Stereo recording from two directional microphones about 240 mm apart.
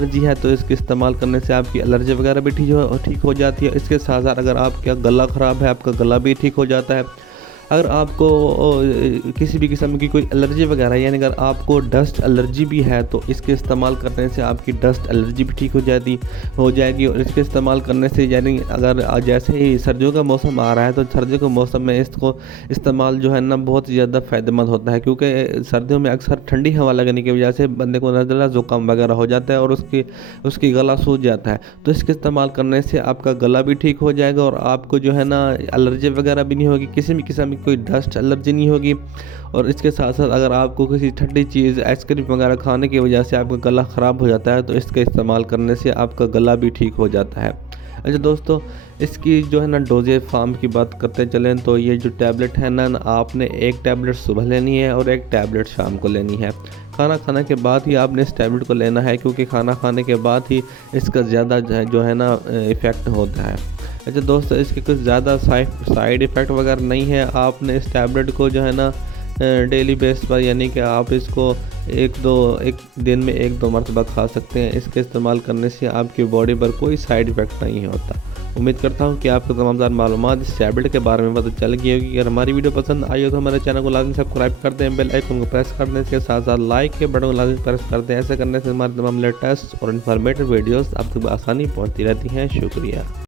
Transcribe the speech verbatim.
जी है तो इसके इस्तेमाल करने से आपकी एलर्जी वगैरह भी ठीक ठीक हो जाती है। इसके साथ साथ अगर आपका गला ख़राब है, आपका गला भी ठीक हो जाता है। अगर आपको किसी भी किस्म की कोई एलर्जी वगैरह यानी अगर आपको डस्ट एलर्जी भी है तो इसके इस्तेमाल करने से आपकी डस्ट एलर्जी भी ठीक हो जाती हो जाएगी। और इसके इस्तेमाल करने से यानी अगर जैसे ही सर्दियों का मौसम आ रहा है तो सर्दियों के मौसम में इसको इस्तेमाल जो है ना बहुत ज़्यादा फ़ायदेमंद होता है, क्योंकि सर्दियों में अक्सर ठंडी हवा लगने की वजह से बंदे को नज़ला ज़ुकाम वगैरह हो जाता है और उसकी उसकी गला सूज जाता है। तो इसके इस्तेमाल करने से आपका गला भी ठीक हो जाएगा और आपको जो है ना एलर्जी वगैरह भी नहीं होगी, किसी भी किस्म कोई डस्ट एलर्जी नहीं होगी। और इसके साथ साथ अगर आपको किसी ठंडी चीज़ आइसक्रीम वगैरह खाने की वजह से आपका गला ख़राब हो जाता है तो इसका इस्तेमाल करने से आपका गला भी ठीक हो जाता है। अच्छा दोस्तों, इसकी जो है ना डोजेज फार्म की बात करते चलें तो ये जो टैबलेट है ना, आपने एक टैबलेट सुबह लेनी है और एक टैबलेट शाम को लेनी है। खाना खाने के बाद ही आपने इस टैबलेट को लेना है, क्योंकि खाना खाने के बाद ही इसका ज़्यादा जो है ना इफ़ेक्ट होता है। अच्छा दोस्तों, इसके कुछ ज़्यादा साइड इफ़ेक्ट वगैरह नहीं है। आपने इस टैबलेट को जो है ना डेली बेस पर यानी कि आप इसको एक दो एक दिन में एक दो मरतबा खा सकते हैं। इसके इस्तेमाल करने से आपकी बॉडी पर कोई साइड इफ़ेक्ट नहीं होता। उम्मीद करता हूँ कि आपको तमाम मालूमात इस टैबलेट के बारे में पता चल गई होगी। अगर हमारी वीडियो पसंद आई हो तो हमारे चैनल को लाजमी सब्सक्राइब कर दें, बेल आइकन को प्रेस कर दें, इसके साथ साथ लाइक के बटन को लाजमी प्रेस कर दें। ऐसे करने से हमारे तमाम लेटेस्ट और इन्फॉर्मेटिव वीडियोस आप तक आसानी पहुँचती रहती हैं। शुक्रिया।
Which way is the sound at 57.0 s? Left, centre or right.
Right.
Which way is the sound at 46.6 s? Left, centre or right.
Right.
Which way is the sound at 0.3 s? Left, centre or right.
Right.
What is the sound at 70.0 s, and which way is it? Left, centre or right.
Speech, right.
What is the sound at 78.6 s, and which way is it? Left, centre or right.
Speech, right.